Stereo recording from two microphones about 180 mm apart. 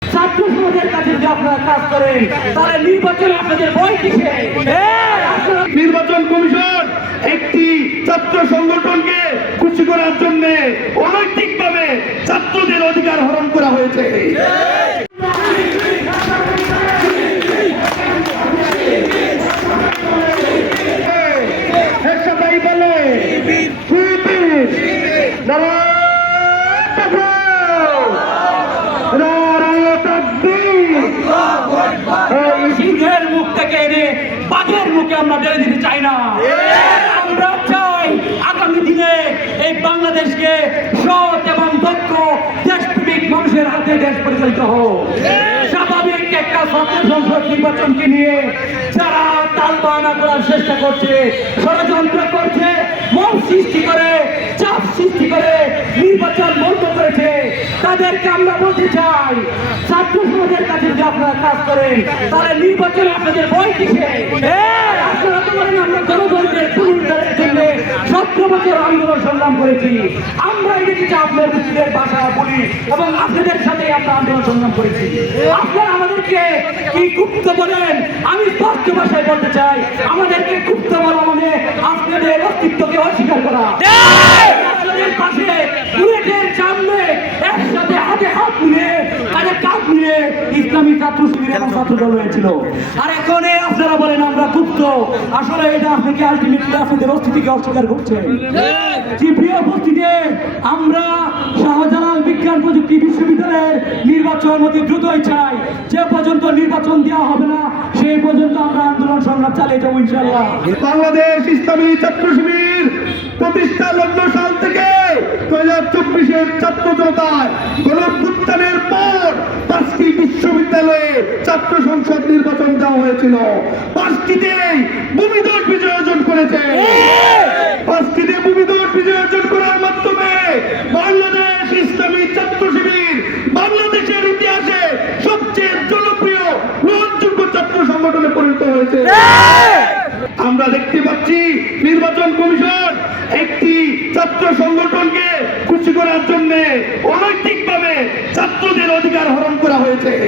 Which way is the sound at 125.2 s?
25° right (ahead or behind).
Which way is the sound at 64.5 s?
10° left (ahead or behind).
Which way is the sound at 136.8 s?
30° right (ahead or behind).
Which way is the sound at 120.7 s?
20° right (ahead or behind).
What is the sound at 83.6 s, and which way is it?
Speech, 30° right (ahead or behind).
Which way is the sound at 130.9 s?
25° right (ahead or behind).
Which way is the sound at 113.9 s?
20° right (ahead or behind).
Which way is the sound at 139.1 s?
15° right (ahead or behind).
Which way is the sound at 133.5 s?
25° right (ahead or behind).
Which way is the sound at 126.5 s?
30° right (ahead or behind).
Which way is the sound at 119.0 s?
20° right (ahead or behind).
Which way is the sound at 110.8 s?
20° right (ahead or behind).